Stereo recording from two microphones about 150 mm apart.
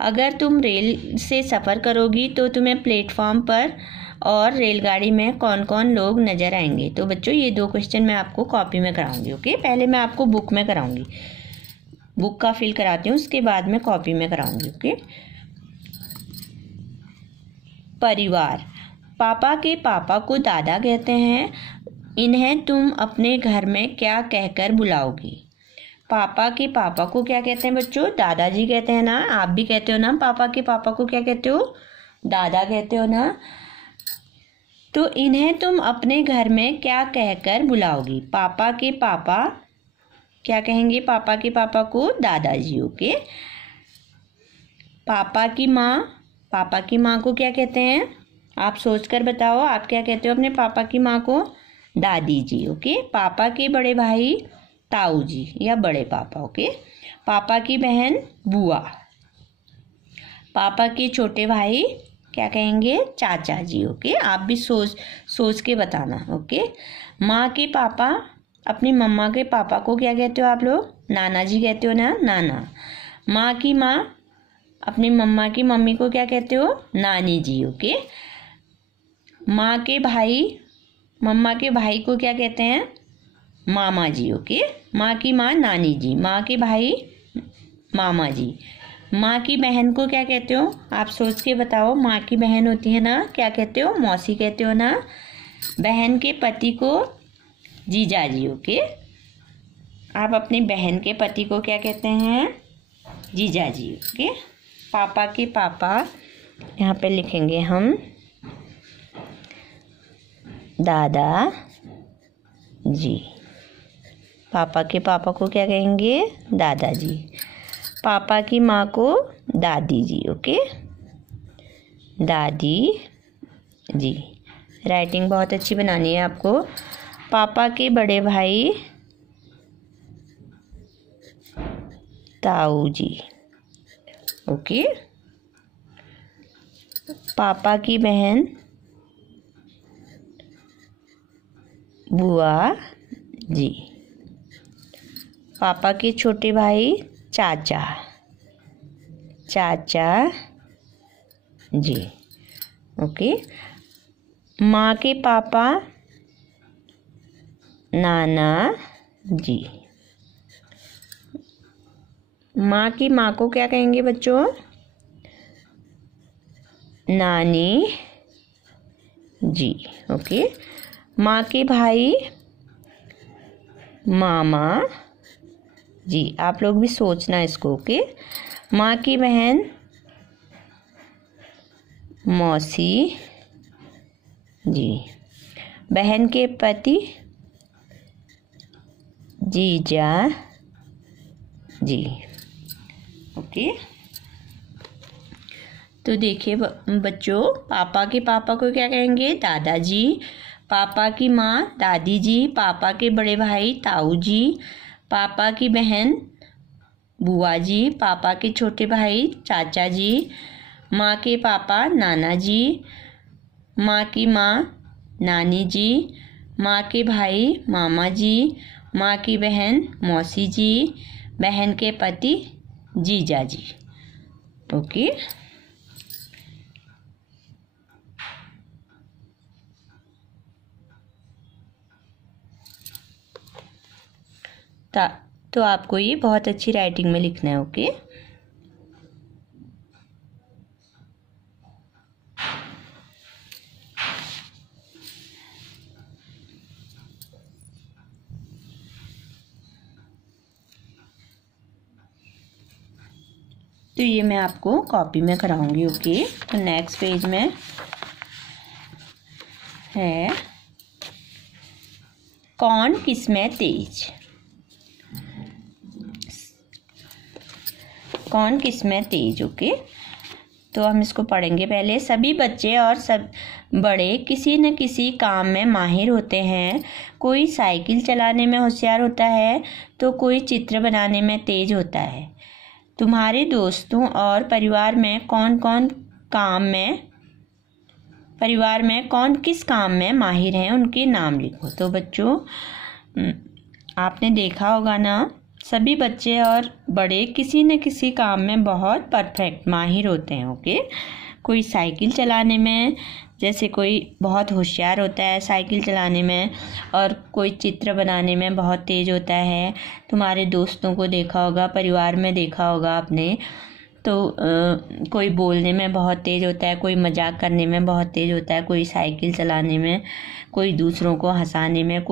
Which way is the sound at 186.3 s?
15° right (ahead or behind).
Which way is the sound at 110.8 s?
10° right (ahead or behind).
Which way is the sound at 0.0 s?
30° right (ahead or behind).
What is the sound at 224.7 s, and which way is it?
Speech, 35° right (ahead or behind).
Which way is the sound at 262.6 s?
20° right (ahead or behind).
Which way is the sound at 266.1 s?
20° right (ahead or behind).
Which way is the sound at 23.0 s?
35° right (ahead or behind).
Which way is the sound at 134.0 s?
20° right (ahead or behind).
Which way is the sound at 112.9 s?
5° right (ahead or behind).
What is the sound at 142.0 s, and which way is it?
Speech, 15° right (ahead or behind).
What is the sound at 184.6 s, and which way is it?
Speech, 15° right (ahead or behind).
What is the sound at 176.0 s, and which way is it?
Speech, 15° right (ahead or behind).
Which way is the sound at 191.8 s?
15° right (ahead or behind).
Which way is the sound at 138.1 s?
15° right (ahead or behind).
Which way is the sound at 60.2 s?
40° right (ahead or behind).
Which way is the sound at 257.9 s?
15° left (ahead or behind).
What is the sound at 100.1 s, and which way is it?
Speech, 35° right (ahead or behind).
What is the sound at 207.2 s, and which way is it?
Speech, 35° right (ahead or behind).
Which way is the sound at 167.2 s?
20° right (ahead or behind).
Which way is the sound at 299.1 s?
25° right (ahead or behind).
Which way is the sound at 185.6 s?
15° right (ahead or behind).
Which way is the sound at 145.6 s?
25° right (ahead or behind).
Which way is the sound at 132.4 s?
15° right (ahead or behind).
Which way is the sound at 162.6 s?
15° right (ahead or behind).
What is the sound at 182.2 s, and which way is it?
Speech, 10° right (ahead or behind).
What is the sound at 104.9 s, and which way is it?
Speech, 45° right (ahead or behind).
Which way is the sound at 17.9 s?
30° right (ahead or behind).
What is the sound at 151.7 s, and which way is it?
A woman's voice, 15° right (ahead or behind).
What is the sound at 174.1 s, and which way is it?
Speech, 15° right (ahead or behind).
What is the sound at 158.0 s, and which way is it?
A woman's voice, 15° right (ahead or behind).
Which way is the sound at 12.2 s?
35° right (ahead or behind).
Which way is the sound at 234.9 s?
25° right (ahead or behind).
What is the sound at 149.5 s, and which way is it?
Speech, 15° right (ahead or behind).